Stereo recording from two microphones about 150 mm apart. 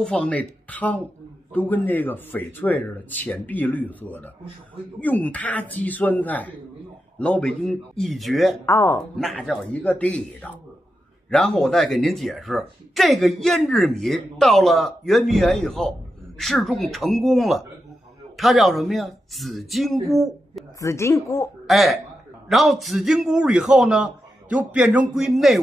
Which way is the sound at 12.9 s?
Centre (ahead or behind).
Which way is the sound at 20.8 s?
20° left (ahead or behind).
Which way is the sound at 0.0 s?
5° left (ahead or behind).